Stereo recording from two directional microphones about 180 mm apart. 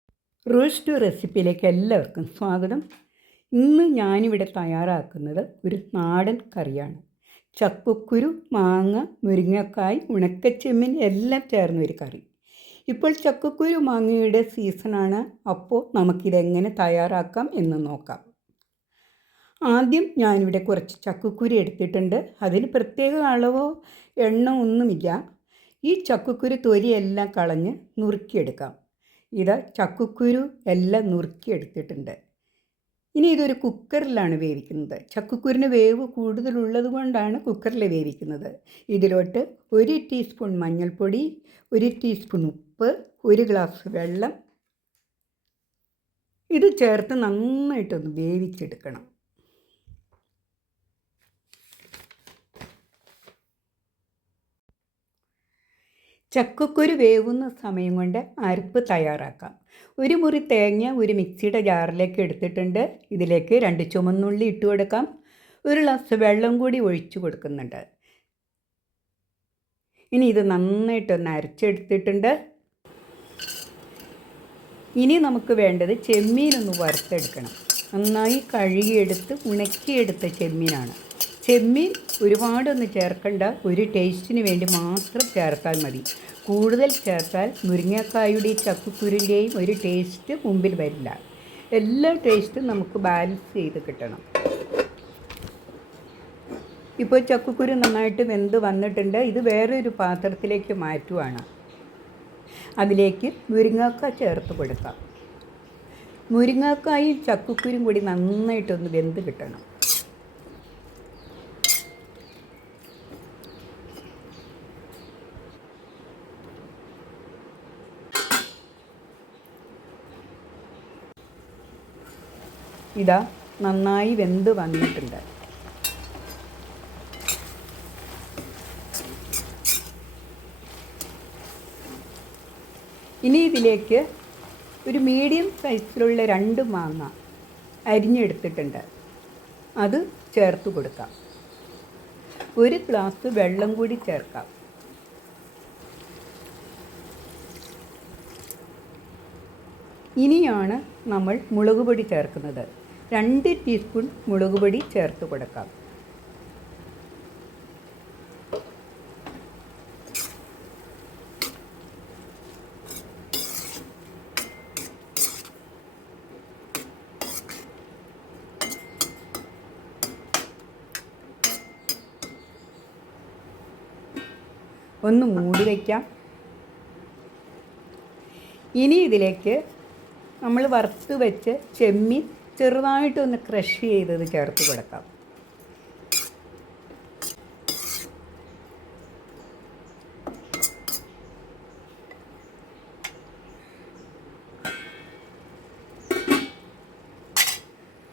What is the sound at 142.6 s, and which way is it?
Speech, 10° left (ahead or behind).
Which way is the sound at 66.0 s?
5° left (ahead or behind).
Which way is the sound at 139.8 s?
5° left (ahead or behind).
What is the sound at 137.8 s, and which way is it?
Speech, 10° left (ahead or behind).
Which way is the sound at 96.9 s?
5° left (ahead or behind).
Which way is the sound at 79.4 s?
5° left (ahead or behind).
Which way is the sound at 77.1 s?
10° left (ahead or behind).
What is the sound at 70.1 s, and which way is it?
Speech, centre (ahead or behind).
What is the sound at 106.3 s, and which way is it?
Speech, 10° left (ahead or behind).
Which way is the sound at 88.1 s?
Centre (ahead or behind).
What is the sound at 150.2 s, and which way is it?
Speech, 5° left (ahead or behind).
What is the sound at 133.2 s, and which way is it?
Speech, 10° left (ahead or behind).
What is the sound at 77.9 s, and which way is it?
Speech, 5° left (ahead or behind).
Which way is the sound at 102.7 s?
10° left (ahead or behind).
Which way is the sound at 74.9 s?
5° left (ahead or behind).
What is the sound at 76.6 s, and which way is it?
Cutlery, 10° right (ahead or behind).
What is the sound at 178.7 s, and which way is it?
A woman's voice, 5° left (ahead or behind).